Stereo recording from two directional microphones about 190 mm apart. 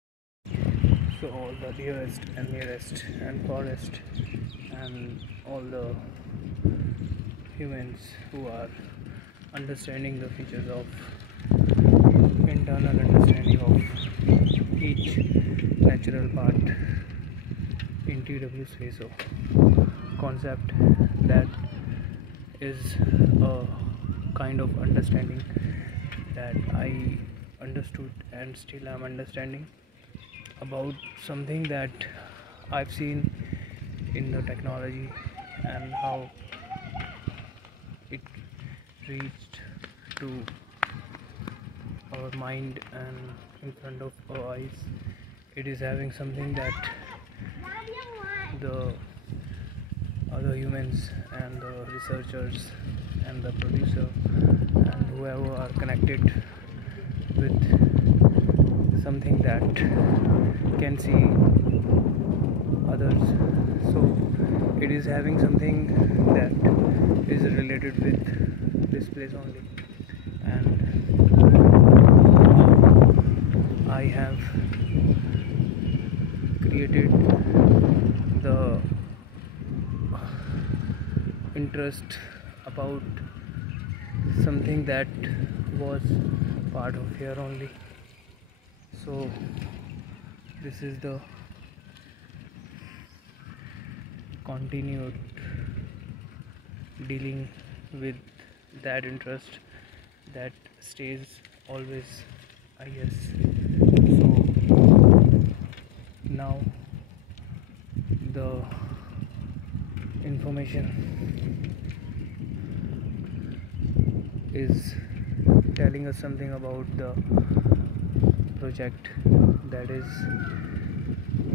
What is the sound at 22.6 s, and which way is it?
Speech, 25° right (ahead or behind).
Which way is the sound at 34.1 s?
10° right (ahead or behind).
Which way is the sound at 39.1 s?
20° right (ahead or behind).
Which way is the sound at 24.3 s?
20° right (ahead or behind).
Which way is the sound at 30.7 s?
20° right (ahead or behind).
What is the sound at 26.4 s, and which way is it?
Speech, 20° right (ahead or behind).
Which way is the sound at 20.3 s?
20° right (ahead or behind).